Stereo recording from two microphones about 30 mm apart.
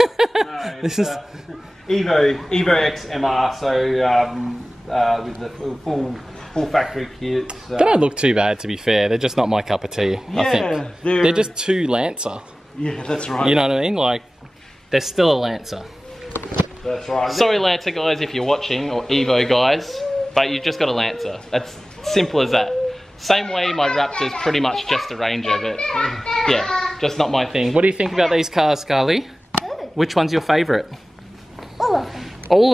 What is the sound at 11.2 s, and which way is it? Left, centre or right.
Speech, right.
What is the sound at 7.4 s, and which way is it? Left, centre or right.
Speech, right.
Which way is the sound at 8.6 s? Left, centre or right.
Centre.